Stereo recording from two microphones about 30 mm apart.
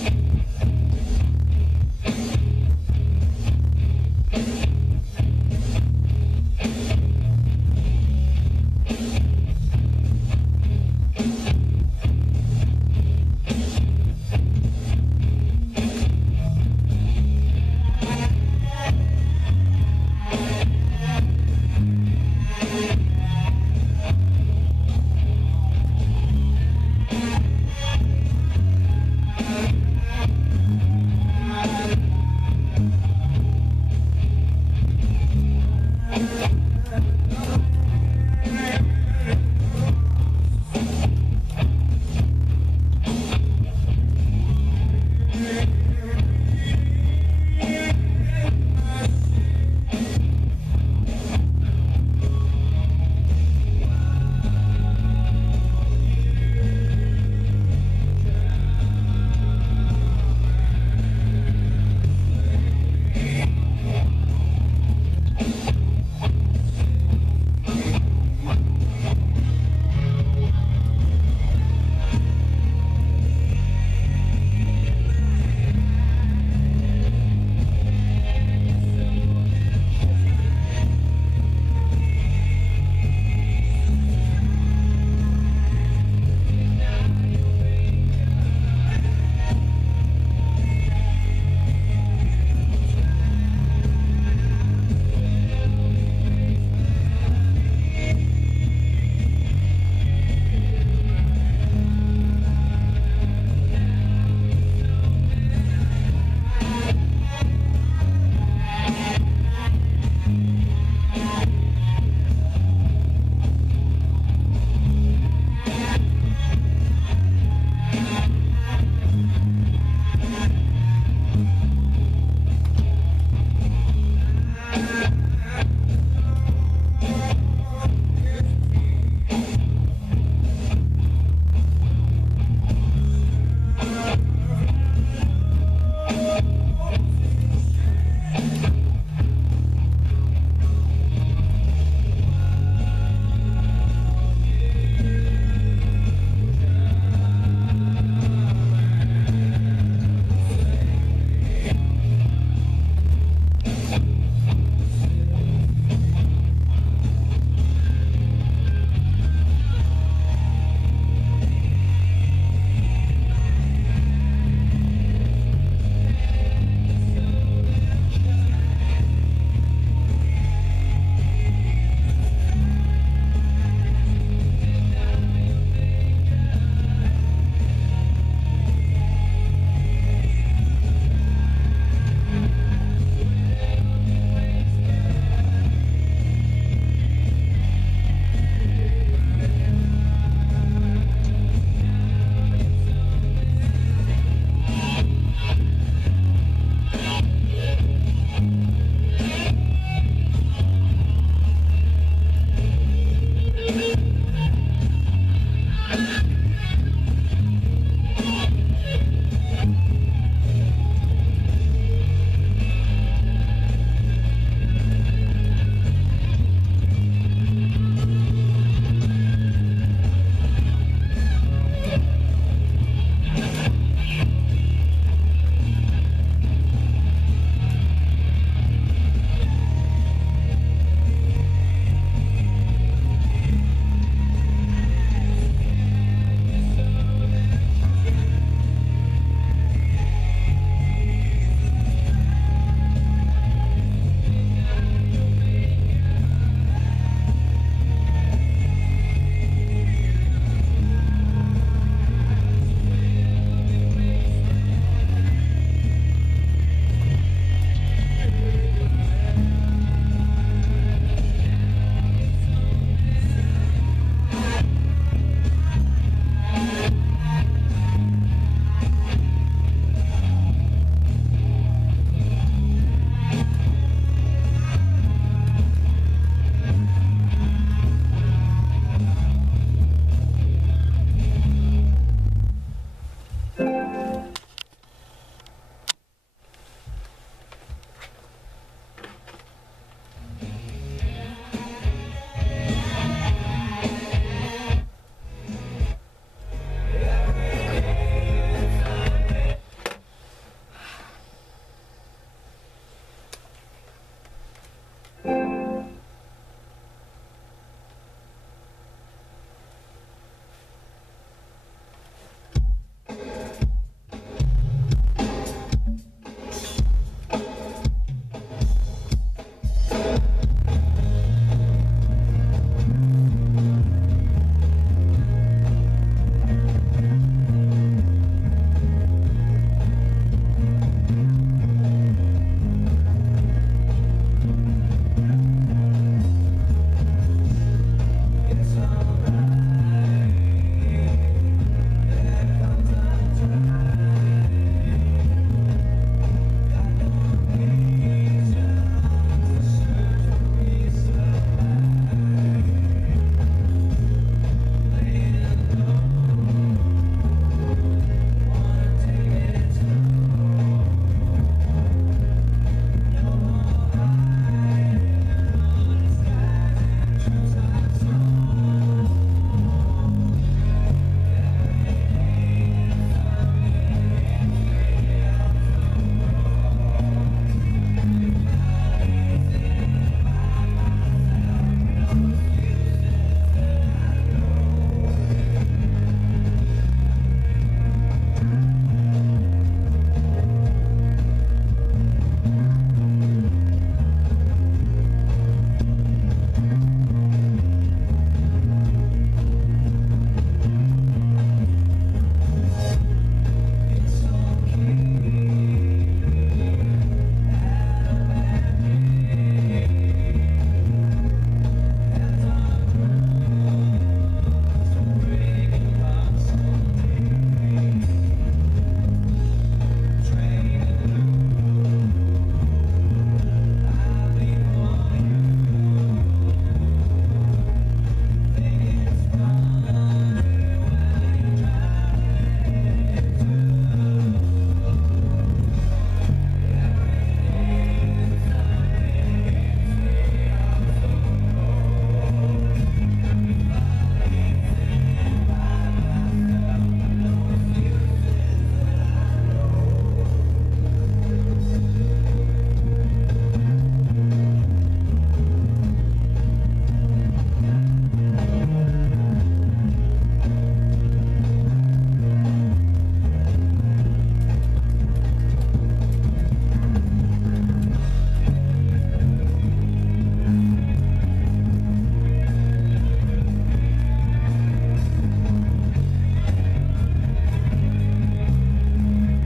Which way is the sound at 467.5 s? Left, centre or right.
Centre.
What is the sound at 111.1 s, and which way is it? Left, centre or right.
Music, left.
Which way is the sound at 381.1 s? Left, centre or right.
Centre.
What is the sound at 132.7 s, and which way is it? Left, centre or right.
Music, centre.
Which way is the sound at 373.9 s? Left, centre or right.
Centre.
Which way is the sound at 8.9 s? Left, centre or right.
Centre.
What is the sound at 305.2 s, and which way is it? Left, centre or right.
Music, centre.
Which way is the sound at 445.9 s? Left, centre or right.
Centre.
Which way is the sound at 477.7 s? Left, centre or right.
Centre.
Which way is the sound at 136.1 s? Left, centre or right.
Left.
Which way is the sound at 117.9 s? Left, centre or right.
Left.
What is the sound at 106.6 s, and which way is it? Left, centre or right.
Music, centre.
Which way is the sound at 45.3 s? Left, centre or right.
Centre.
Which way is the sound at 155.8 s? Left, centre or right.
Centre.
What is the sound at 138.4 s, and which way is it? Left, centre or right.
Music, left.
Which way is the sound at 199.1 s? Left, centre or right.
Left.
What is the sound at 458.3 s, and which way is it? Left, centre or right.
Music, centre.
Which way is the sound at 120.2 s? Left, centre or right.
Left.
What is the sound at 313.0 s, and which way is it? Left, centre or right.
Music, left.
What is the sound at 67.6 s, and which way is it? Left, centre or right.
Music, left.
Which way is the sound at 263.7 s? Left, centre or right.
Centre.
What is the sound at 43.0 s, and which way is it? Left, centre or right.
Music, centre.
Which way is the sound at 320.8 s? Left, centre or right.
Centre.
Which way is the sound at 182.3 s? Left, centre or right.
Centre.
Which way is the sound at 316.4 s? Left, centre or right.
Centre.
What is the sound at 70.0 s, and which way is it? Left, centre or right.
Music, centre.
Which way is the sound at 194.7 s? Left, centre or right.
Left.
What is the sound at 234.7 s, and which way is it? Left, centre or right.
Music, left.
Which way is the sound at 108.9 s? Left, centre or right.
Centre.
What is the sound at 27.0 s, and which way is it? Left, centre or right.
Music, left.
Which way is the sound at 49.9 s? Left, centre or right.
Left.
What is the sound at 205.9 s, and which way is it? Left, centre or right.
Music, left.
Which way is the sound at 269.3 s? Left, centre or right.
Centre.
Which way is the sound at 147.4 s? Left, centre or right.
Centre.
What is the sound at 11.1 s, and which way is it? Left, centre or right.
Music, left.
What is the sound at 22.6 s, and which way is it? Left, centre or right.
Music, left.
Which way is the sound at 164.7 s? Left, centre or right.
Centre.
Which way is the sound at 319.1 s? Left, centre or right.
Left.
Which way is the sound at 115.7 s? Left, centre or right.
Centre.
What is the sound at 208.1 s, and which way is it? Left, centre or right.
Music, left.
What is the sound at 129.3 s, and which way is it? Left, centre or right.
Music, left.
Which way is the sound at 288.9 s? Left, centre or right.
Left.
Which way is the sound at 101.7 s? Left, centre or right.
Centre.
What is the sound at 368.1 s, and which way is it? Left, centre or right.
Music, centre.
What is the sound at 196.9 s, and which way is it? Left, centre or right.
Music, centre.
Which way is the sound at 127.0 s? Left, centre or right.
Left.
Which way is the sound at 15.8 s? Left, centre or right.
Centre.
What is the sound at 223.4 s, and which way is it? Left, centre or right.
Music, centre.